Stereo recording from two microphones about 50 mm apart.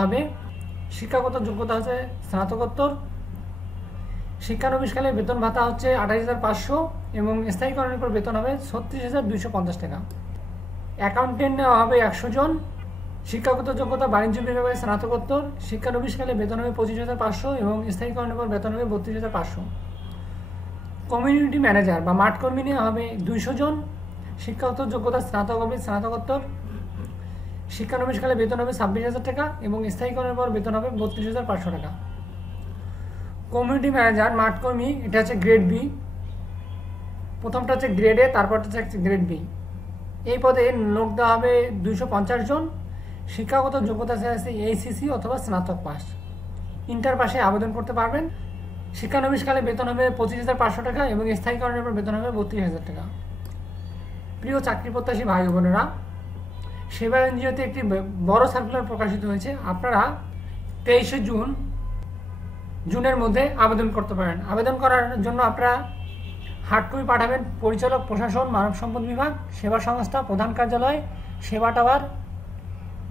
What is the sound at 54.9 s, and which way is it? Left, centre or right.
A woman's voice, centre.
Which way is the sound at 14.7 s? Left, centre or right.
Centre.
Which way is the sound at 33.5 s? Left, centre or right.
Centre.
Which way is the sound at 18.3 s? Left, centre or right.
Centre.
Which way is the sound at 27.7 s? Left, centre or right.
Centre.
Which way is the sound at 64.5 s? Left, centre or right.
Centre.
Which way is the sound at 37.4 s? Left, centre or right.
Centre.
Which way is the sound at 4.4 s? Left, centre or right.
Centre.